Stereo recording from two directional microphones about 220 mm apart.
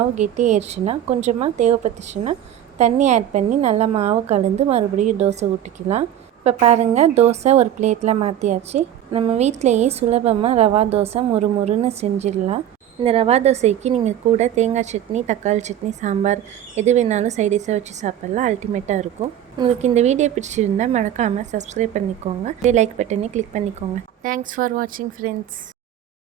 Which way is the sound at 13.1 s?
25° right (ahead or behind).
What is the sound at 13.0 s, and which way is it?
Speech, 20° right (ahead or behind).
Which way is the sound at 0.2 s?
35° right (ahead or behind).